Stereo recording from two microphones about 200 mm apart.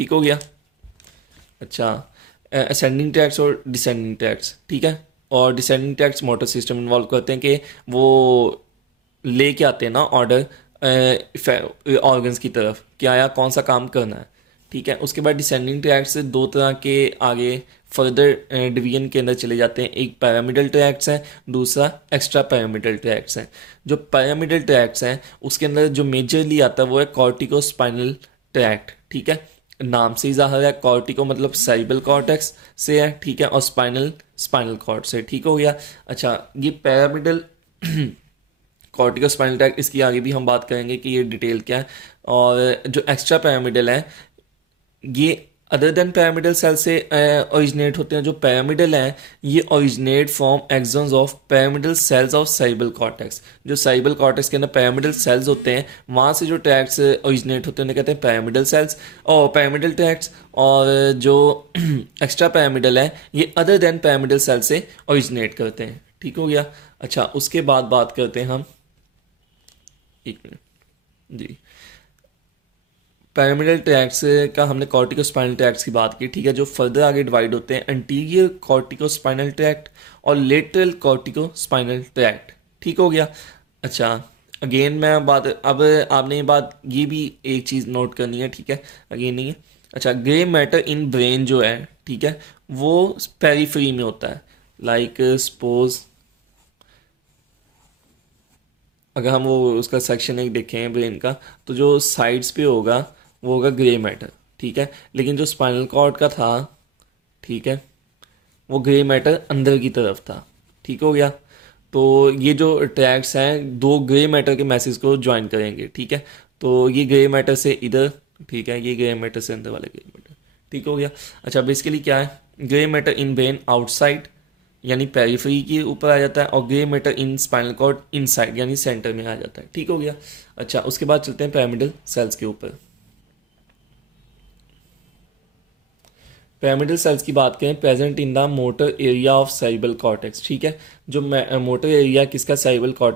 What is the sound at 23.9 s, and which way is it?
Speech, 50° right (ahead or behind).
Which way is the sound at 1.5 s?
50° right (ahead or behind).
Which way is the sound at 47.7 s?
50° right (ahead or behind).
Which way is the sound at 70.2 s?
50° right (ahead or behind).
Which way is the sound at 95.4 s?
45° right (ahead or behind).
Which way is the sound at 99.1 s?
50° right (ahead or behind).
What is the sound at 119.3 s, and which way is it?
Speech, 50° right (ahead or behind).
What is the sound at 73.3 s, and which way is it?
Speech, 50° right (ahead or behind).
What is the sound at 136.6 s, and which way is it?
Speech, 40° right (ahead or behind).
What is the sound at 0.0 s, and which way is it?
Speech, 50° right (ahead or behind).